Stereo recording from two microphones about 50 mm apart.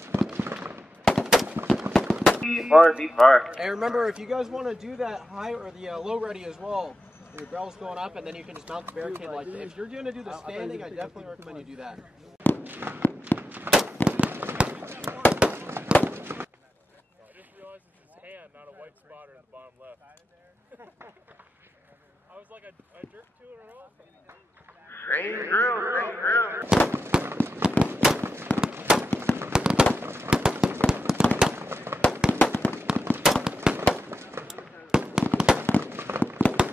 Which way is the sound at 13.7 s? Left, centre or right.
Right.